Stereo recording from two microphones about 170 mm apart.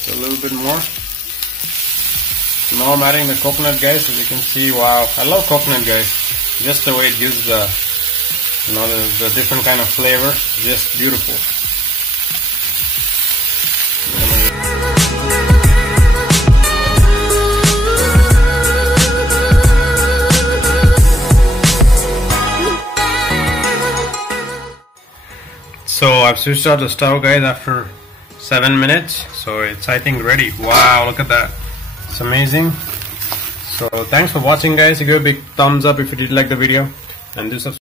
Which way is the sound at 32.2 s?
20° left (ahead or behind).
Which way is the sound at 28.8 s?
15° left (ahead or behind).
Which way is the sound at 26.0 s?
10° left (ahead or behind).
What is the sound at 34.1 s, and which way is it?
Speech, 25° left (ahead or behind).